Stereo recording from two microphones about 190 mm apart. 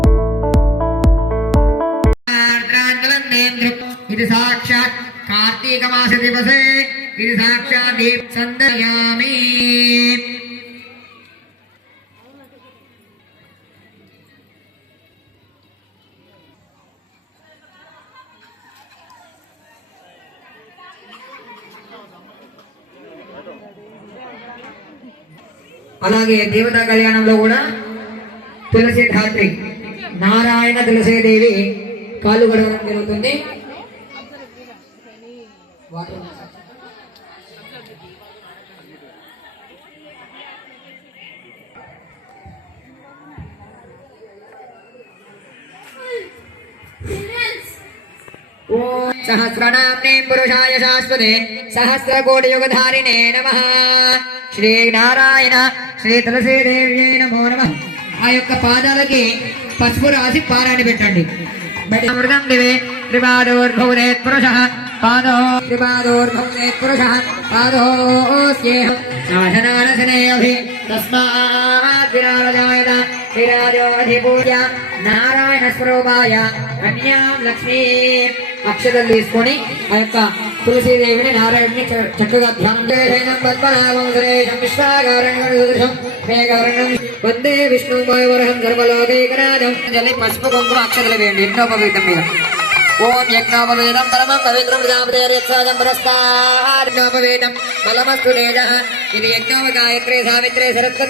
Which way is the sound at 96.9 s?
65° right (ahead or behind).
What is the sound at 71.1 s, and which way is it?
Singing, 40° left (ahead or behind).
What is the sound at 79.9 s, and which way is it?
Speech, 25° right (ahead or behind).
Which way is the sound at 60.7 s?
35° left (ahead or behind).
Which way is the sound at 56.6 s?
35° left (ahead or behind).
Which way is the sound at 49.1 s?
70° right (ahead or behind).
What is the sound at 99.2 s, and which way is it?
Speech, 60° right (ahead or behind).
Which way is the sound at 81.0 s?
25° right (ahead or behind).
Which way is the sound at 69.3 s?
45° left (ahead or behind).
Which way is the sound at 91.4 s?
20° right (ahead or behind).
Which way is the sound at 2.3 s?
85° right.